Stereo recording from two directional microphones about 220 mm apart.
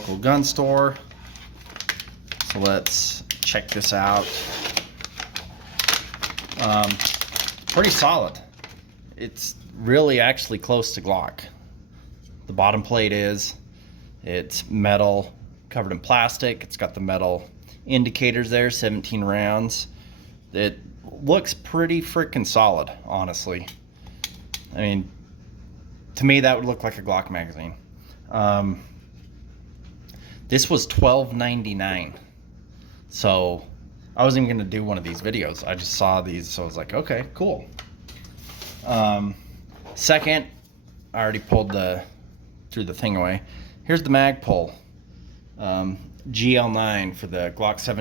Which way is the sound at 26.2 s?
40° right (ahead or behind).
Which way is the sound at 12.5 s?
45° right (ahead or behind).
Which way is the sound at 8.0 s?
50° right (ahead or behind).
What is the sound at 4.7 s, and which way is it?
Typewriter, 5° right (ahead or behind).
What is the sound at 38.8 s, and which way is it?
Speech, 40° right (ahead or behind).